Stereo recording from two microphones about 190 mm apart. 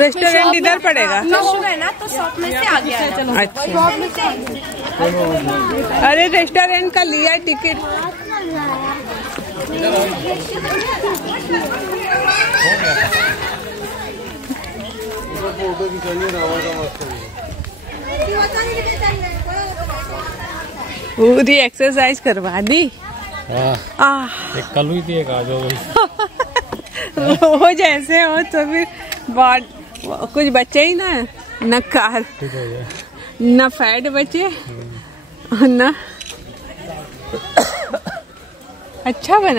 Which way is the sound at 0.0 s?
15° left (ahead or behind).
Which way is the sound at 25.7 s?
25° right (ahead or behind).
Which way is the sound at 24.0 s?
10° right (ahead or behind).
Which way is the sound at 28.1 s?
15° right (ahead or behind).